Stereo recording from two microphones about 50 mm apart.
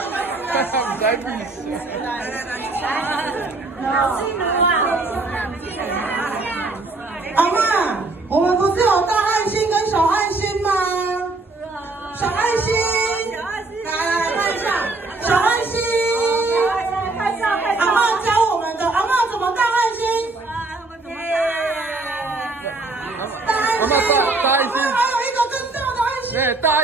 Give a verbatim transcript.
阿嬷，我们不是有大爱心跟小爱心吗？是啊。小爱心，小爱心，来来看一下，小爱心。来拍照，拍照。阿嬷教我们的，阿嬷怎么大爱心？啊，我们怎么大？大爱心，大爱心。还有一个更大的爱心。对，大。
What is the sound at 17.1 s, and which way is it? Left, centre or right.
Chatter, right.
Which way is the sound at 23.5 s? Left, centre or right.
Right.